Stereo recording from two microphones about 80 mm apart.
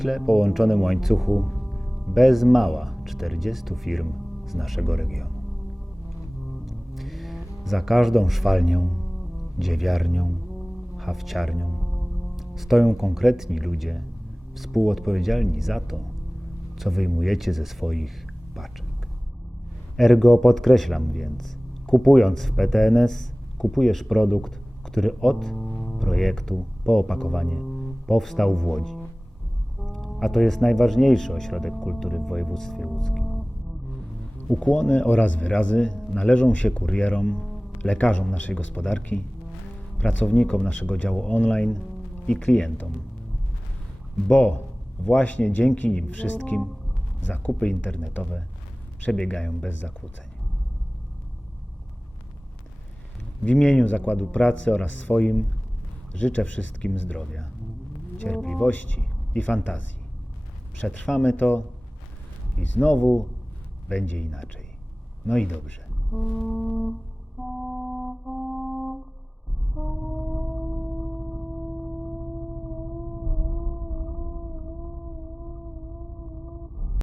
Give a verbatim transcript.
połączonym łańcuchu bez mała czterdziestu firm z naszego regionu. Za każdą szwalnią, dziewiarnią, hafciarnią stoją konkretni ludzie współodpowiedzialni za to, co wyjmujecie ze swoich paczek. Ergo podkreślam więc, kupując w P T N S, kupujesz produkt, który od projektu po opakowanie powstał w Łodzi. A to jest najważniejszy ośrodek kultury w województwie łódzkim. Ukłony oraz wyrazy należą się kurierom, lekarzom naszej gospodarki, pracownikom naszego działu online i klientom, bo właśnie dzięki nim wszystkim zakupy internetowe przebiegają bez zakłóceń. W imieniu Zakładu Pracy oraz swoim życzę wszystkim zdrowia, cierpliwości i fantazji. Przetrwamy to i znowu będzie inaczej. No i dobrze.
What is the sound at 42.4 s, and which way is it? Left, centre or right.
Speech, centre.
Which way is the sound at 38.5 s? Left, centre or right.
Centre.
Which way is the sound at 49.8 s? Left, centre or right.
Left.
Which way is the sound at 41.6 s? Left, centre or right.
Centre.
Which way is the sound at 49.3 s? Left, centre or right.
Centre.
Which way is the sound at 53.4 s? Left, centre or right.
Centre.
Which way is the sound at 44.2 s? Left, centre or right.
Centre.